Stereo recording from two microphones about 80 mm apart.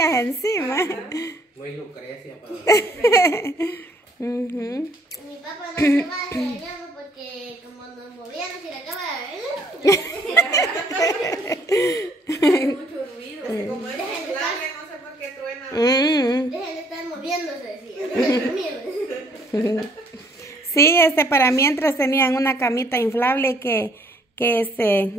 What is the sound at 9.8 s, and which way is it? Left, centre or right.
A woman's voice, left.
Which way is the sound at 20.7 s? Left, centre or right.
Left.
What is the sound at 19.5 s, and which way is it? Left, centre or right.
Speech, left.